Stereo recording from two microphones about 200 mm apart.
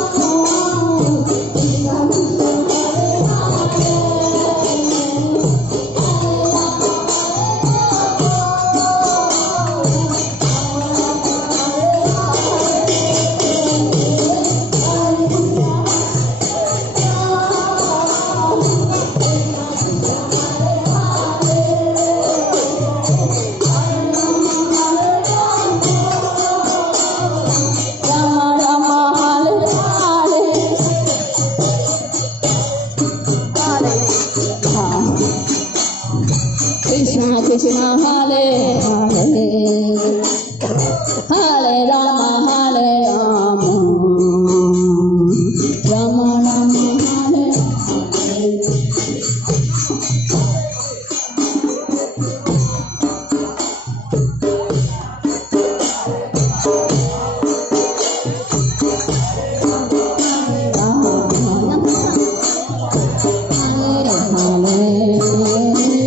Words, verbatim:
Krishna Krishna Hare Hare Hare Rama Hare Rama Rama Rama Hare Hare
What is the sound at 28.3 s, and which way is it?
Music, 25° right (ahead or behind).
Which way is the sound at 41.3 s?
45° left (ahead or behind).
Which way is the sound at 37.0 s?
45° left (ahead or behind).